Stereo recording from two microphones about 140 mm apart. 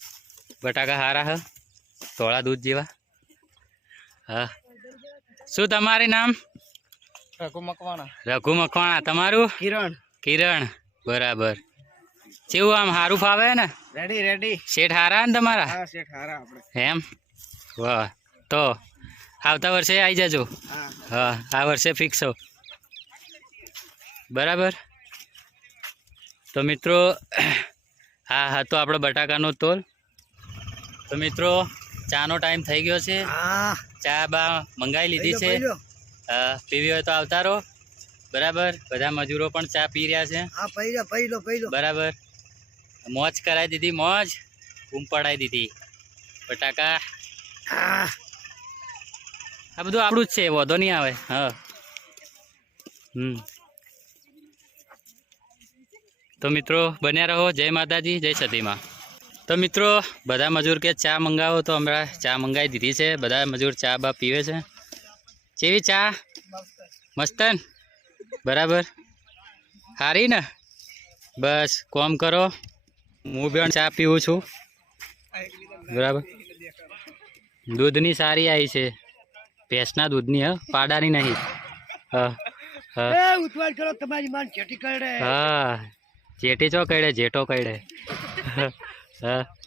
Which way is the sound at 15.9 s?
15° left (ahead or behind).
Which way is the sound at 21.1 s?
5° left (ahead or behind).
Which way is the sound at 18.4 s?
10° left (ahead or behind).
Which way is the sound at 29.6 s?
25° left (ahead or behind).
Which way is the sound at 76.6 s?
55° left (ahead or behind).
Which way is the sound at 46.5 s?
5° right (ahead or behind).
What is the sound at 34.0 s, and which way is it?
Speech, 15° right (ahead or behind).